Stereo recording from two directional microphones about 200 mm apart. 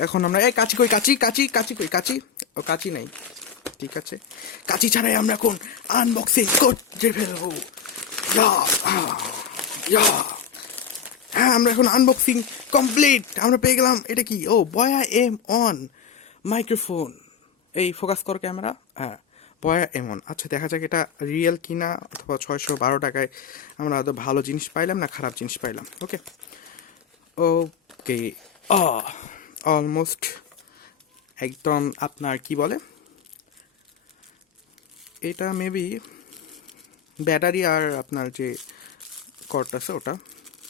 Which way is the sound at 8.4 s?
50° left (ahead or behind).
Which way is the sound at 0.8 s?
40° left (ahead or behind).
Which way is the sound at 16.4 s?
30° left (ahead or behind).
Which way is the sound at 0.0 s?
50° left (ahead or behind).